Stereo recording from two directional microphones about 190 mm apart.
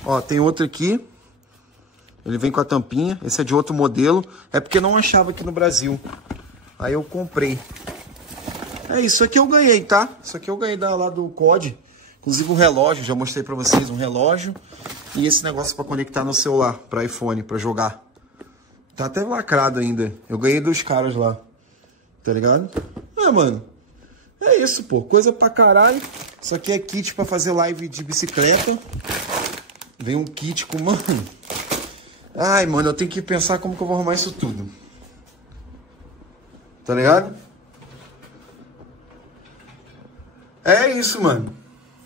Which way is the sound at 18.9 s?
20° right (ahead or behind).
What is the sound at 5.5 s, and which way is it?
Speech, centre (ahead or behind).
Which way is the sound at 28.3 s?
35° right (ahead or behind).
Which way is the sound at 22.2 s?
45° right (ahead or behind).